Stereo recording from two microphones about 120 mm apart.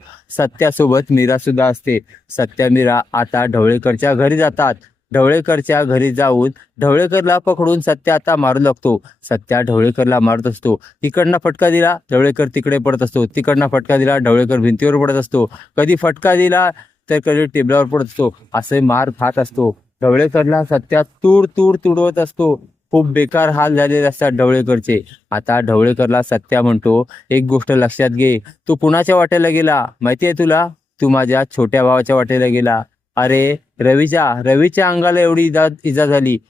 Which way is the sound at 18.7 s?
15° left (ahead or behind).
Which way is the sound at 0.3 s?
20° left (ahead or behind).